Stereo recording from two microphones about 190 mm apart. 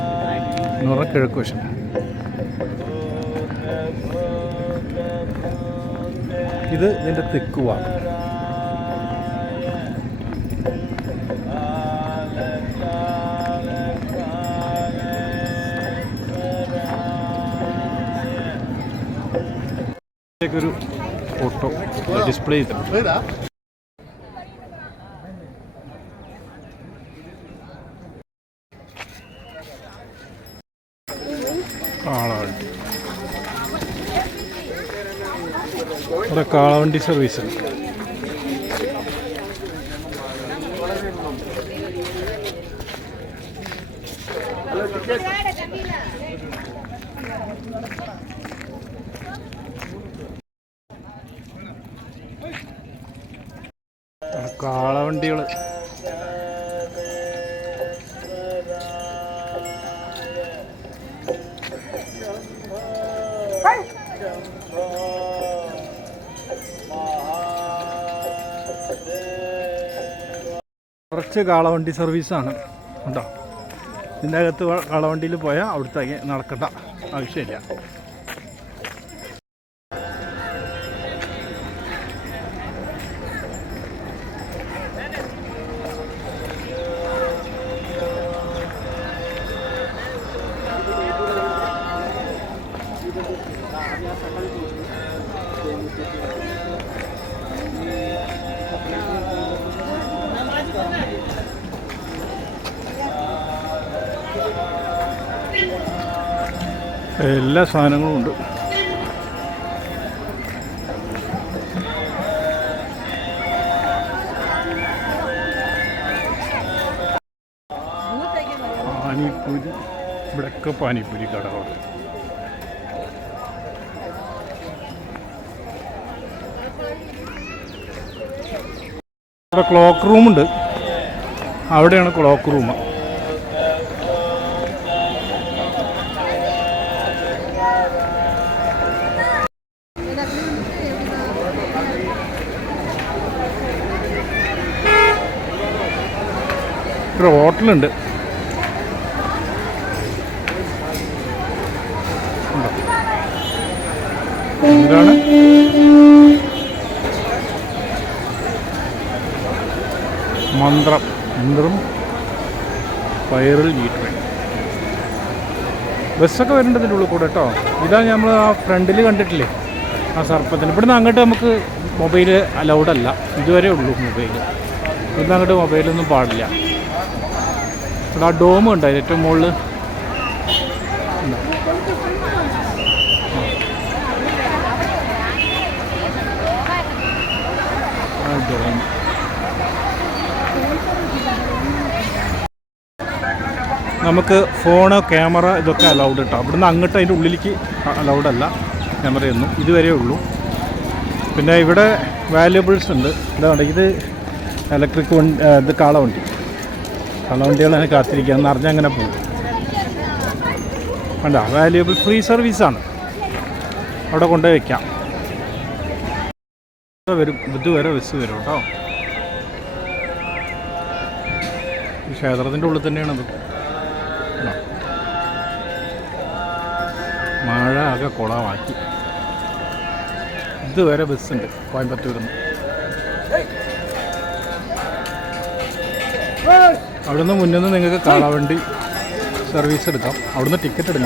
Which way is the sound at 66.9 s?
25° right (ahead or behind).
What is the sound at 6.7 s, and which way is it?
Speech, 5° left (ahead or behind).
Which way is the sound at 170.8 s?
10° right (ahead or behind).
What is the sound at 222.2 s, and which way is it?
Speech, centre (ahead or behind).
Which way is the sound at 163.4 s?
5° right (ahead or behind).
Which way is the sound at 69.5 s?
35° right (ahead or behind).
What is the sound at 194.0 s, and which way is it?
Speech, centre (ahead or behind).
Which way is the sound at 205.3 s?
20° right (ahead or behind).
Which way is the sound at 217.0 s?
5° left (ahead or behind).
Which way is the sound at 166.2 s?
Centre (ahead or behind).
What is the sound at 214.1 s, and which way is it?
Speech, centre (ahead or behind).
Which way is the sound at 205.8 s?
10° right (ahead or behind).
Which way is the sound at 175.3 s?
Centre (ahead or behind).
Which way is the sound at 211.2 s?
5° right (ahead or behind).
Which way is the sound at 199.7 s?
5° left (ahead or behind).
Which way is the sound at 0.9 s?
5° left (ahead or behind).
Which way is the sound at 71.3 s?
10° right (ahead or behind).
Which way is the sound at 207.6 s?
15° right (ahead or behind).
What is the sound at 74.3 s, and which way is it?
Speech, 5° right (ahead or behind).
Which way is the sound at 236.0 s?
50° left (ahead or behind).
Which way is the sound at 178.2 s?
Centre (ahead or behind).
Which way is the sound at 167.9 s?
5° right (ahead or behind).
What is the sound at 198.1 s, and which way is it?
Speech, centre (ahead or behind).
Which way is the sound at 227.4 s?
5° left (ahead or behind).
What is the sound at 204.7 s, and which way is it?
Speech, centre (ahead or behind).